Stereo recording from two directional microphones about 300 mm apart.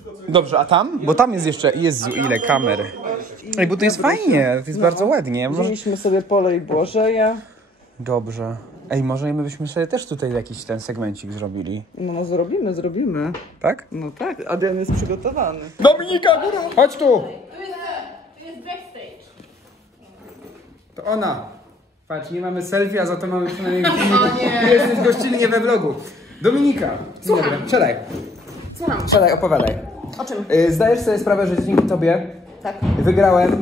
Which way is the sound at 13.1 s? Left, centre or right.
Centre.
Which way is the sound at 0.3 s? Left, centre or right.
Centre.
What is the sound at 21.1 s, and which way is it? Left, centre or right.
Speech, centre.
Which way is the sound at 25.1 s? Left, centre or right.
Centre.